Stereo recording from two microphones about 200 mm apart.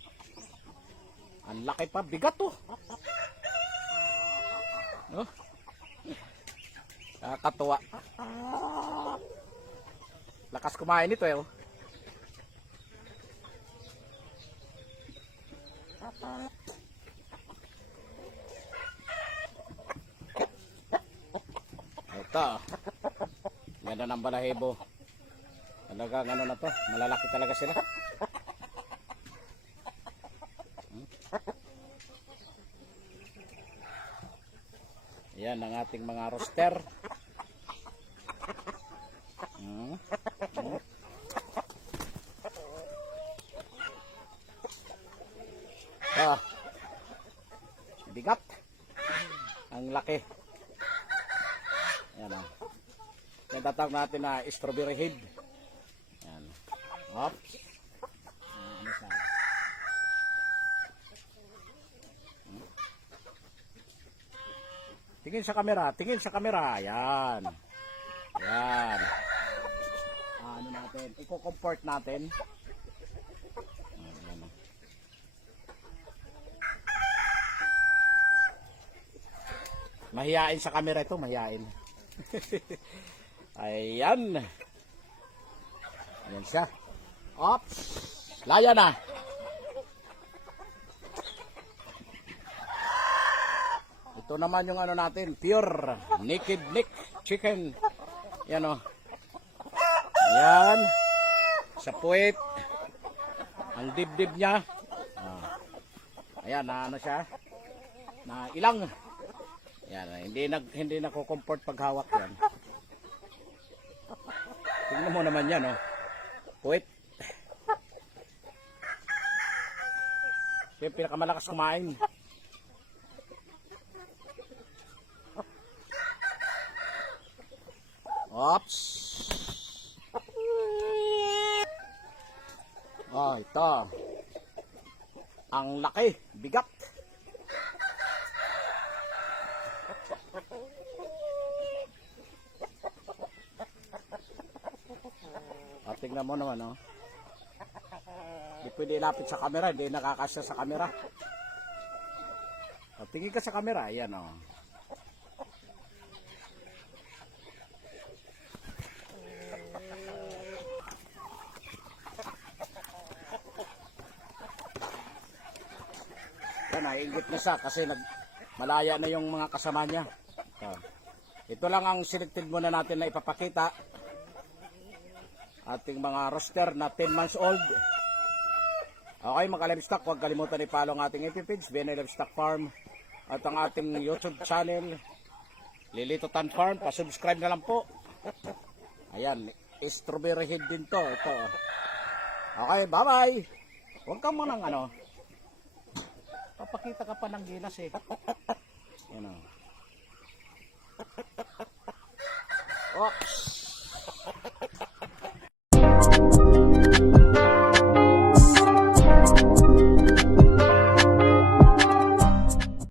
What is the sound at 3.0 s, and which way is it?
Crowing, 60° left (ahead or behind).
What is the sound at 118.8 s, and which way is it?
Chicken, 60° right (ahead or behind).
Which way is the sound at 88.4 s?
25° left (ahead or behind).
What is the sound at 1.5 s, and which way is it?
Chicken, 5° left (ahead or behind).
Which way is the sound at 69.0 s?
60° left (ahead or behind).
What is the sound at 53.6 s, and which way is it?
Speech, 10° left (ahead or behind).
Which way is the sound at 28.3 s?
30° left (ahead or behind).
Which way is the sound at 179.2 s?
10° left (ahead or behind).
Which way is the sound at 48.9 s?
55° right (ahead or behind).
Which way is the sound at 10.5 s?
Centre (ahead or behind).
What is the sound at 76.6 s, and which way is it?
Chicken, 55° right (ahead or behind).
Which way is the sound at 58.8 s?
60° right (ahead or behind).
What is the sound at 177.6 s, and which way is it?
Chicken, 25° right (ahead or behind).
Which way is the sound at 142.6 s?
40° right (ahead or behind).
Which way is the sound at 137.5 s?
60° left (ahead or behind).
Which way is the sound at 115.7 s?
60° left (ahead or behind).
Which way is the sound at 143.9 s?
20° right (ahead or behind).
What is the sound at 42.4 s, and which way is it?
Fowl, 15° left (ahead or behind).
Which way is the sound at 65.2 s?
10° left (ahead or behind).